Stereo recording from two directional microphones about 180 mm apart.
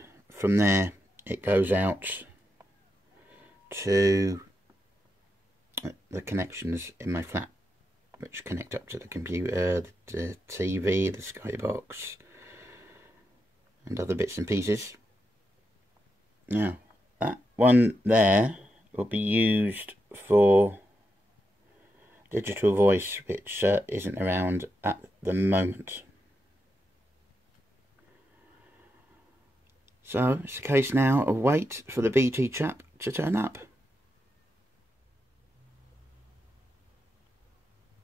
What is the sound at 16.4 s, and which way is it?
Speech, 10° right (ahead or behind).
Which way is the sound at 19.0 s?
10° right (ahead or behind).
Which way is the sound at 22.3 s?
15° right (ahead or behind).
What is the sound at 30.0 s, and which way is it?
Speech, 10° right (ahead or behind).